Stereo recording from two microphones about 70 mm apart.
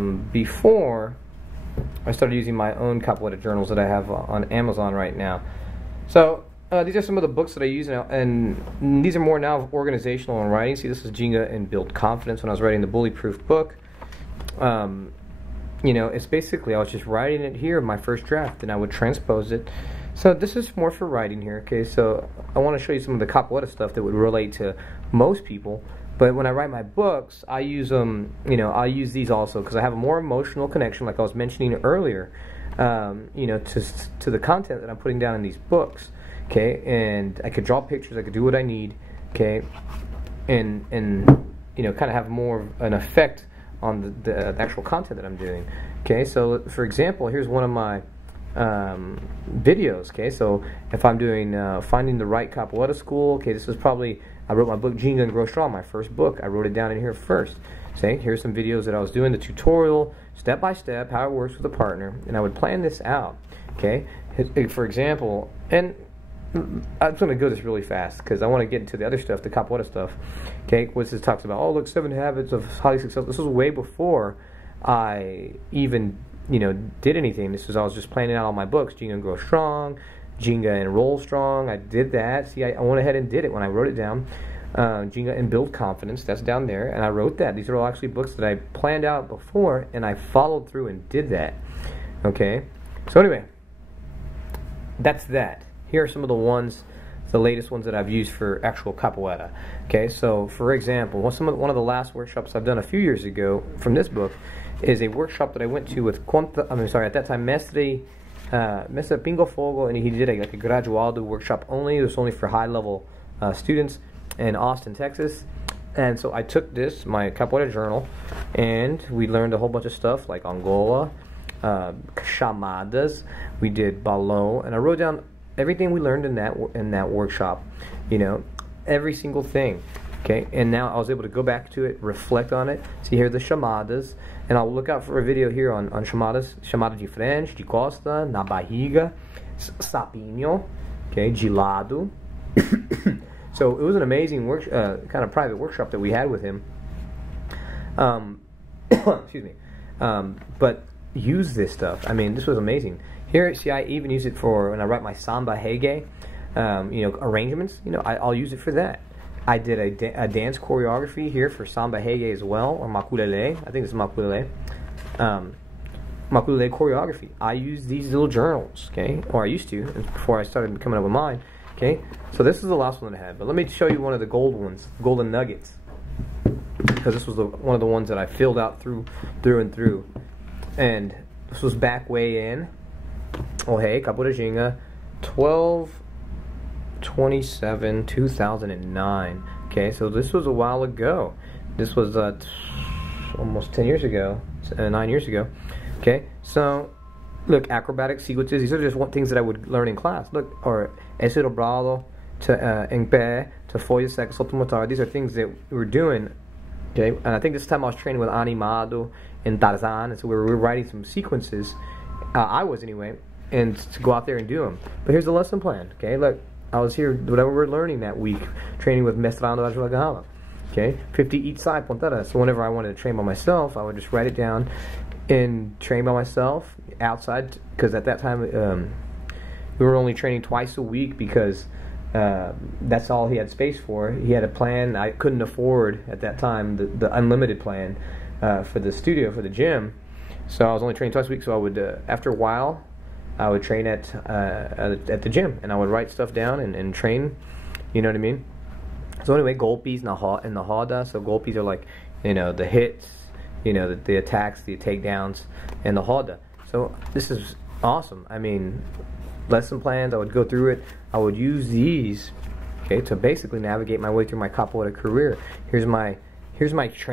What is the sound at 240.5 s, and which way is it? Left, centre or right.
Speech, centre.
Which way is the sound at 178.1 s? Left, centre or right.
Right.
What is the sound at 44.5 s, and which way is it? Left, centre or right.
Speech, right.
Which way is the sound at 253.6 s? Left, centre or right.
Right.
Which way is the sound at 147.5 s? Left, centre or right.
Right.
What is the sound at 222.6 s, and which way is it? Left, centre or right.
Speech, right.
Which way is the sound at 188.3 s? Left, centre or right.
Right.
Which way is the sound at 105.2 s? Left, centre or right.
Right.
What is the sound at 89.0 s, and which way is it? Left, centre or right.
Speech, right.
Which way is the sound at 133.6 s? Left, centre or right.
Right.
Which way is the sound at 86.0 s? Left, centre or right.
Centre.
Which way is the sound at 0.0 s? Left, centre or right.
Right.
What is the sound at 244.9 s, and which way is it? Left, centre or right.
Speech, right.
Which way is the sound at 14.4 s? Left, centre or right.
Right.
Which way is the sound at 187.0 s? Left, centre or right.
Centre.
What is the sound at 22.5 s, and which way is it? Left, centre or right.
Speech, right.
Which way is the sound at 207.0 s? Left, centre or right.
Centre.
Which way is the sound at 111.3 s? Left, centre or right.
Right.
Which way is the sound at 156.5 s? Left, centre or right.
Right.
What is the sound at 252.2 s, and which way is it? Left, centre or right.
Speech, centre.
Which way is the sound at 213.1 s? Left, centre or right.
Centre.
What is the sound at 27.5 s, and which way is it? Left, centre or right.
Speech, centre.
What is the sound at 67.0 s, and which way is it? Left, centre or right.
Speech, right.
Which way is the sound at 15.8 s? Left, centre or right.
Centre.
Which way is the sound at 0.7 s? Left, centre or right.
Centre.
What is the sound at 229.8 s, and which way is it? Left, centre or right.
Speech, centre.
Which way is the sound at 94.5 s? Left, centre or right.
Right.